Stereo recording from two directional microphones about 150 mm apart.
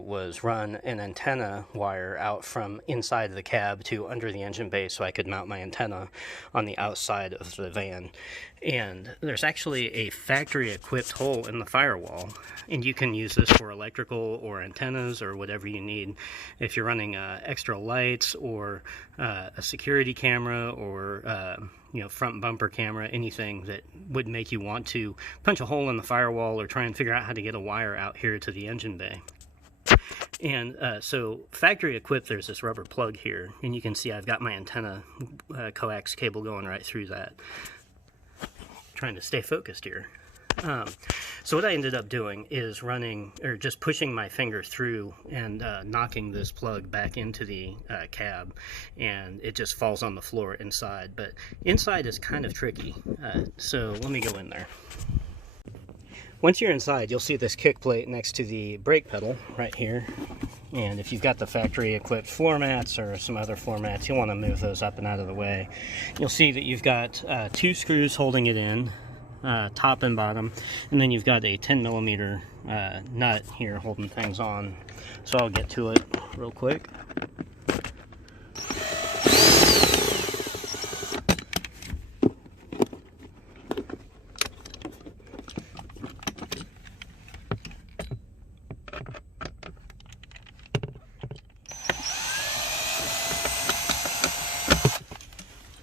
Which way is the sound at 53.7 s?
15° right (ahead or behind).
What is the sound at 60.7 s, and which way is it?
A man's voice, 15° right (ahead or behind).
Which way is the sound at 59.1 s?
35° right (ahead or behind).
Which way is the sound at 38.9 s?
5° right (ahead or behind).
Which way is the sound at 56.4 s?
15° right (ahead or behind).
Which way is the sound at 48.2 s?
20° right (ahead or behind).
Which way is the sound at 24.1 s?
5° right (ahead or behind).